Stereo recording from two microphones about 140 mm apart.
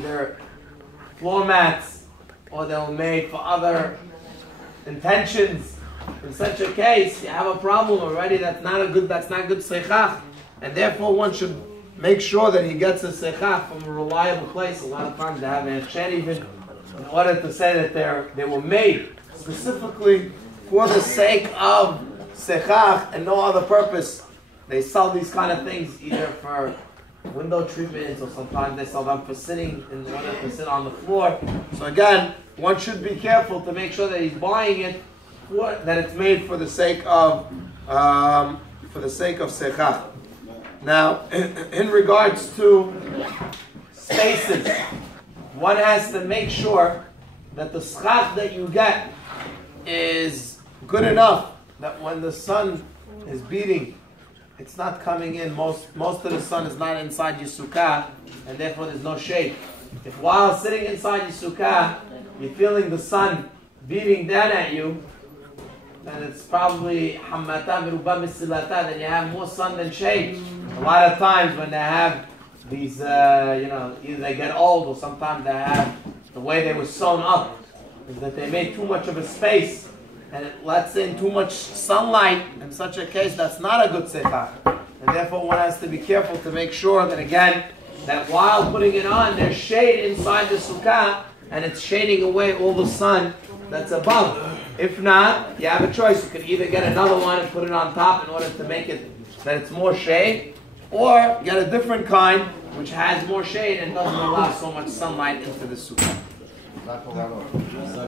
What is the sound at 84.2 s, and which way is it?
Speech, 15° right (ahead or behind).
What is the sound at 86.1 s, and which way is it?
Speech, centre (ahead or behind).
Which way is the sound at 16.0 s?
5° left (ahead or behind).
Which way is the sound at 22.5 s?
Centre (ahead or behind).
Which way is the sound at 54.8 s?
Centre (ahead or behind).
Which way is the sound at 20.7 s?
5° left (ahead or behind).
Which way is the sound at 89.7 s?
5° left (ahead or behind).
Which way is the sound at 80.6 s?
Centre (ahead or behind).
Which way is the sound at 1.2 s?
5° left (ahead or behind).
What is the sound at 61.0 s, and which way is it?
A man's voice, centre (ahead or behind).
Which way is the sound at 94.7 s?
5° left (ahead or behind).